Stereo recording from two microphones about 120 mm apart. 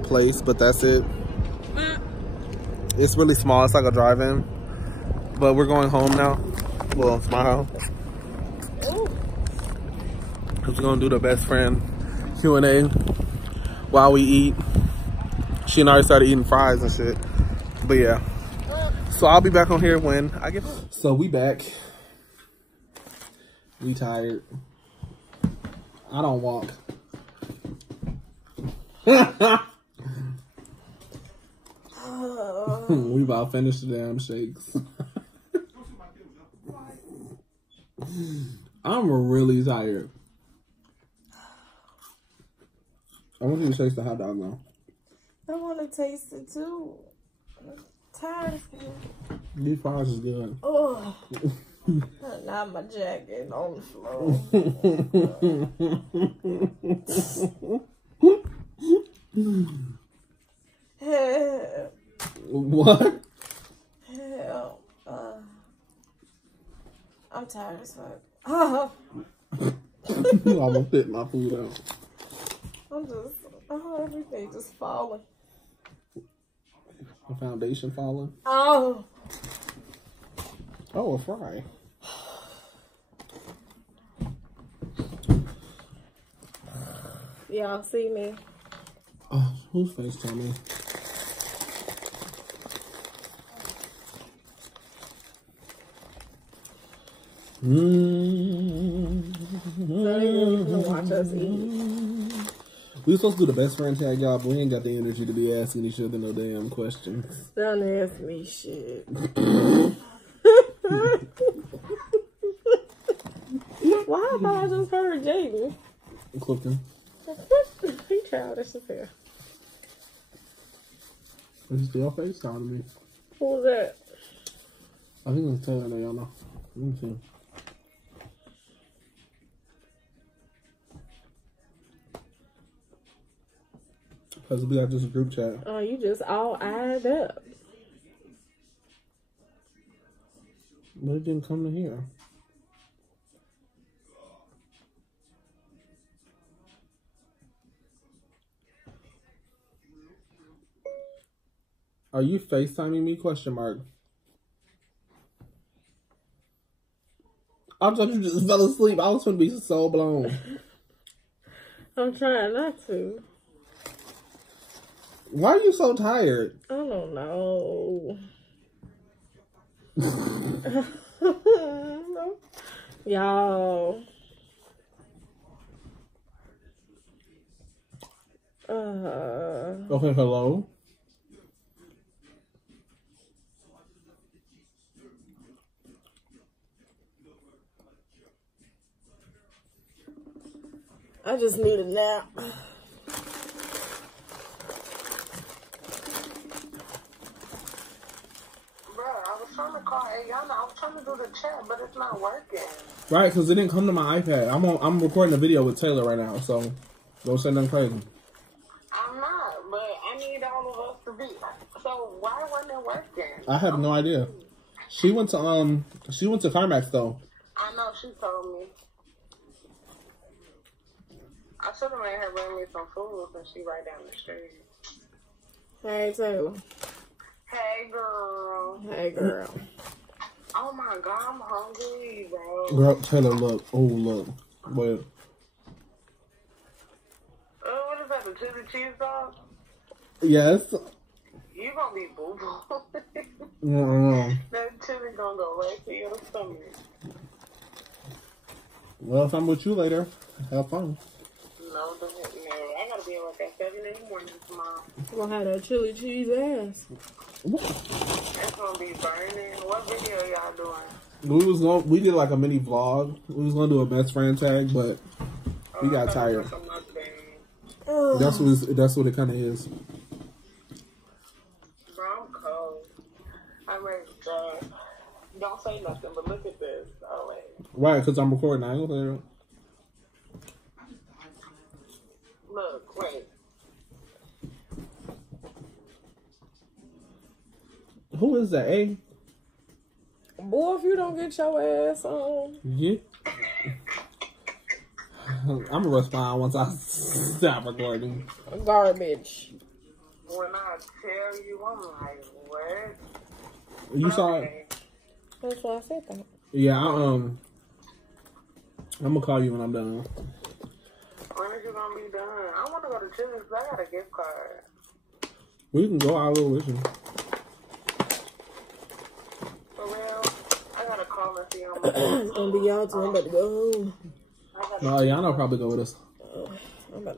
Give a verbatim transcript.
place, but that's it. It's really small. It's like a drive-in. But we're going home now. Well, it's my house. We're gonna do the best friend Q and A while we eat. She and I already started eating fries and shit. But yeah. So I'll be back on here when I get home. So we back. We tired. I don't walk. We about finished the damn shakes. I'm really tired. I want you to taste the hot dog now. I want to taste it too. I'm tired of it. These fries is good. Oh, not my jacket on the floor. Help. What? Help. Uh, I'm tired as fuck. Oh. I'm gonna spit my food out. I'm just, oh, everything just falling. The foundation falling? Oh. Oh, a fry. Y'all see me? Oh, whose face tell me? Mm-hmm. So they really gonna watch us eat. We were supposed to do the best friend tag, y'all, but we ain't got the energy to be asking each other no damn questions. Don't ask me shit. Why I thought I just heard Jaden? Clifton. He childish as hell. Is he still FaceTiming me? Who was that? I think it's Taylor, y'all know. Let me see. Because we got just a group chat. Oh, you just all eyed up. But it didn't come to here. Are you FaceTiming me? Question mark. I thought you just fell asleep. I was going to be so blown. I'm trying not to. Why are you so tired? I don't know. Y'all. Uh. Okay, hello. I just need a nap. I'm trying to call Ayana. I was trying to do the chat, but it's not working. Right, because it didn't come to my iPad. I'm on. I'm recording a video with Taylor right now, so don't say nothing crazy. I'm not, but I need all of us to be. So why wasn't it working? I have no idea. She went to um. She went to CarMax though. I know. She told me. I should have made her bring me some food since she right down the street. Hey Taylor. Hey girl. Hey girl. Oh my god, I'm hungry, bro. Girl, Taylor, look. Oh look. Wait. Oh, what is that? The chili cheese sauce? Yes. You gonna be boo boo. No. That chili gonna go right to your stomach. Well, if I'm with you later, have fun. No, don't hit me. I gotta be at work at seven in the morning tomorrow. We're gonna have that chili cheese ass. It's gonna be burning. What video y'all doing? We was going. We did like a mini vlog. We was gonna do a best friend tag, but oh, we got tired. Oh. That's what. It's, that's what it kind of is. Bro, I'm cold. I'm ready to die. Don't say nothing, but look at this. Oh wait. Right, because I'm recording. I ain't gonna say that. Look, wait. Who is that, eh? Boy, if you don't get your ass on. Yeah. I'm gonna respond once I stop recording. Garbage. When I tell you, I'm like, what? You okay. Saw it? That's why I said that. Yeah, I, um, I'm gonna call you when I'm done. When is you gonna be done? I want to go to Chili's. I got a gift card. We can go. I'll go with you. For real? I gotta call and see how much. It's gonna be y'all too. I'm about to go home. Oh, y'all know probably go with us. Uh, I'm about to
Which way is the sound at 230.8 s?
75° right (ahead or behind).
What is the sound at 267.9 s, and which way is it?
Speech, 25° left (ahead or behind).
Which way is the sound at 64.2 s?
30° left (ahead or behind).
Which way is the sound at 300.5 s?
75° right (ahead or behind).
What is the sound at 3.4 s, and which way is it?
Speech, 15° right (ahead or behind).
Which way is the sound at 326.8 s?
20° left (ahead or behind).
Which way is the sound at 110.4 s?
20° left (ahead or behind).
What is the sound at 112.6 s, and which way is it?
Patter, 35° left (ahead or behind).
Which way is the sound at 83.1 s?
50° right (ahead or behind).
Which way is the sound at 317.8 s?
15° left (ahead or behind).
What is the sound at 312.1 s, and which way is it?
Speech, 55° right (ahead or behind).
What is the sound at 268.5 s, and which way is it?
Speech, 35° right (ahead or behind).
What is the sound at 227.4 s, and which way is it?
Speech, 65° right (ahead or behind).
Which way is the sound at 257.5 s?
55° left (ahead or behind).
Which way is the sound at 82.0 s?
35° left (ahead or behind).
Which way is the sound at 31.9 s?
25° left (ahead or behind).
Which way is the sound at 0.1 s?
50° left (ahead or behind).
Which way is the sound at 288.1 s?
60° right (ahead or behind).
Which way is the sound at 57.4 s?
30° right (ahead or behind).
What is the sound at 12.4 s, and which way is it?
Speech, 40° right (ahead or behind).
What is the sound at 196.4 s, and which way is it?
Typewriter, 10° left (ahead or behind).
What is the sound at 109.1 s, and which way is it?
Speech, 40° right (ahead or behind).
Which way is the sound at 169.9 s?
40° right (ahead or behind).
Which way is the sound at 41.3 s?
25° left (ahead or behind).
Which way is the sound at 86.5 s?
15° left (ahead or behind).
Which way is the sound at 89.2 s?
35° right (ahead or behind).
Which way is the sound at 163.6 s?
35° right (ahead or behind).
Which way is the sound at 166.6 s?
15° left (ahead or behind).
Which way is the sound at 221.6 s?
85° right.